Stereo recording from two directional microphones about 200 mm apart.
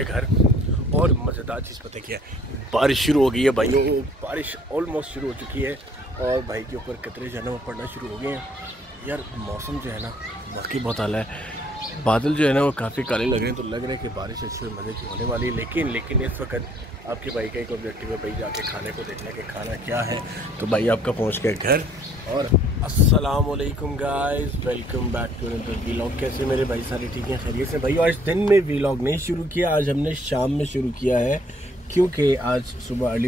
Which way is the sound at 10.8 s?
5° left (ahead or behind).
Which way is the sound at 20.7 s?
10° left (ahead or behind).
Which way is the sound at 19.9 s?
15° right (ahead or behind).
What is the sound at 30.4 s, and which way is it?
Speech, 35° left (ahead or behind).